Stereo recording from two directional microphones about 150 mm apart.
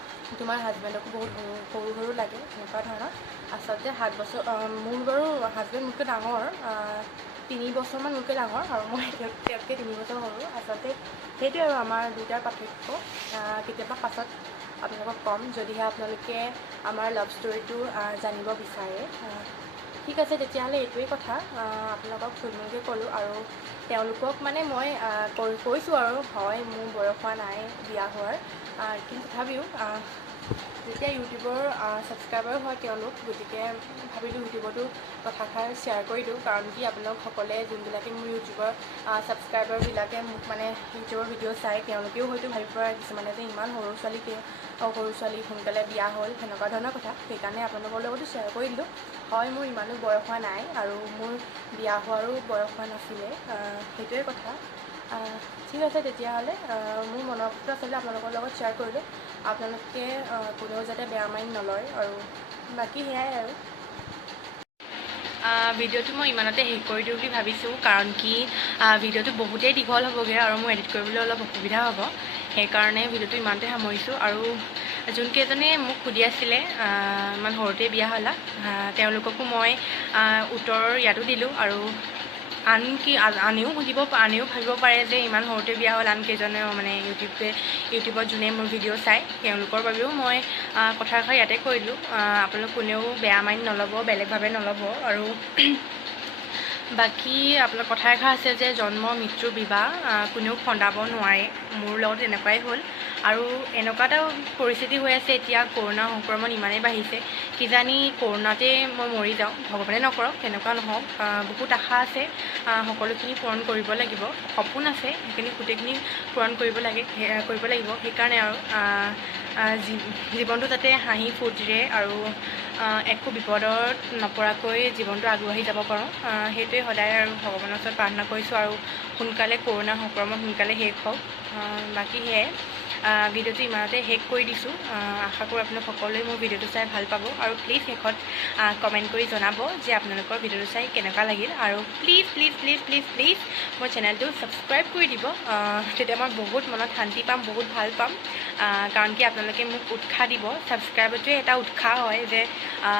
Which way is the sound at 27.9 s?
20° right (ahead or behind).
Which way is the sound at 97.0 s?
15° right (ahead or behind).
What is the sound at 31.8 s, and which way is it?
Speech, 25° right (ahead or behind).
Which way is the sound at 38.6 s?
25° right (ahead or behind).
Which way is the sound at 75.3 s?
15° right (ahead or behind).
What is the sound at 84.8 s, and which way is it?
A woman's voice, 10° right (ahead or behind).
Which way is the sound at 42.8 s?
20° right (ahead or behind).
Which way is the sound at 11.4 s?
10° right (ahead or behind).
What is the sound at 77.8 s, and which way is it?
Speech, 15° right (ahead or behind).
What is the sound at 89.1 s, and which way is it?
A woman's voice, 10° right (ahead or behind).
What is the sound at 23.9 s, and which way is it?
Speech, 20° right (ahead or behind).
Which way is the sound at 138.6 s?
5° right (ahead or behind).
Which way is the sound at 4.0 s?
20° right (ahead or behind).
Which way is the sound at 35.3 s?
25° right (ahead or behind).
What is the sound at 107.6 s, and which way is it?
A woman's voice, 20° right (ahead or behind).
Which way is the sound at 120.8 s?
20° right (ahead or behind).